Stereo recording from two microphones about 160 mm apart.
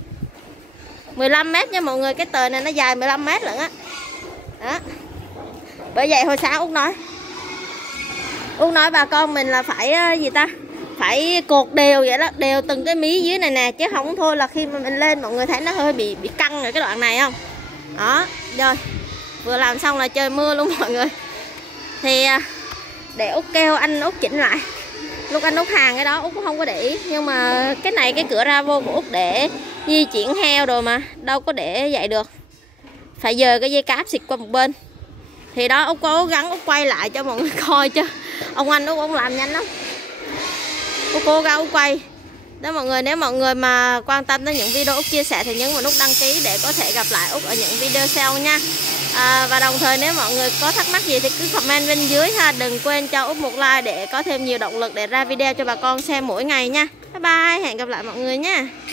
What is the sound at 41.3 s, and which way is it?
Speech, 5° right (ahead or behind).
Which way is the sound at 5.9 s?
5° left (ahead or behind).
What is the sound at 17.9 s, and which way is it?
Speech, 15° right (ahead or behind).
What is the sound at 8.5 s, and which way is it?
A woman's voice, 15° left (ahead or behind).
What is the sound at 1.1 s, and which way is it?
A woman's voice, 5° left (ahead or behind).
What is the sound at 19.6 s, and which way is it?
Speech, 5° right (ahead or behind).